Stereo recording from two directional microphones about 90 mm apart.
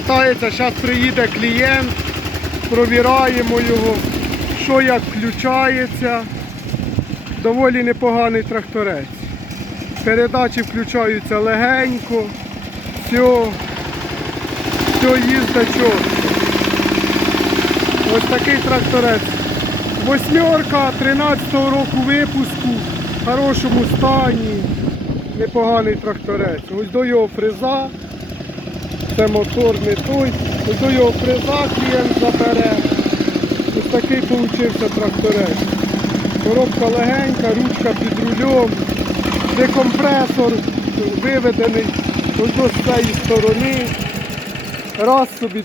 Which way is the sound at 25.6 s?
25° right (ahead or behind).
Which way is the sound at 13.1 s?
20° right (ahead or behind).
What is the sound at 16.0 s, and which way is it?
Vehicle, centre (ahead or behind).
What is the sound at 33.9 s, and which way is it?
Speech, 25° right (ahead or behind).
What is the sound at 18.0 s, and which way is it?
Speech, 10° right (ahead or behind).